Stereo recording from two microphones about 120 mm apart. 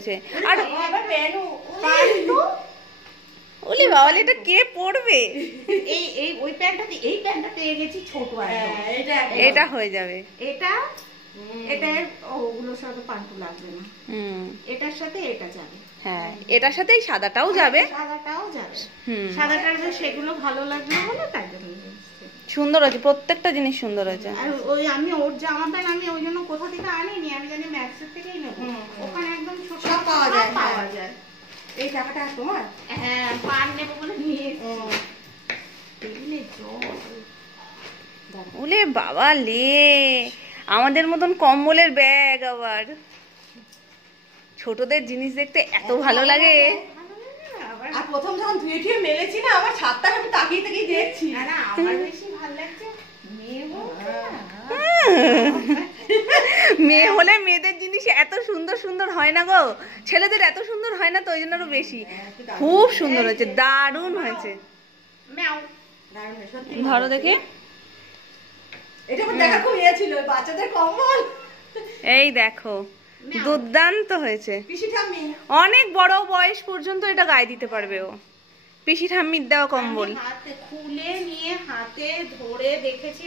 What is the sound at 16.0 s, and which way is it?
A woman's voice, 30° right (ahead or behind).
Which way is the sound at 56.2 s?
25° right (ahead or behind).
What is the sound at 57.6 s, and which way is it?
A woman's voice, 30° right (ahead or behind).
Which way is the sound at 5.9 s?
55° right (ahead or behind).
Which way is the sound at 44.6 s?
25° right (ahead or behind).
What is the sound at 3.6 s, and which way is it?
A woman's voice, 40° right (ahead or behind).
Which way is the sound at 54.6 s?
20° right (ahead or behind).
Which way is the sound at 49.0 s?
Centre (ahead or behind).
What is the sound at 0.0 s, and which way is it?
A woman's voice, 20° right (ahead or behind).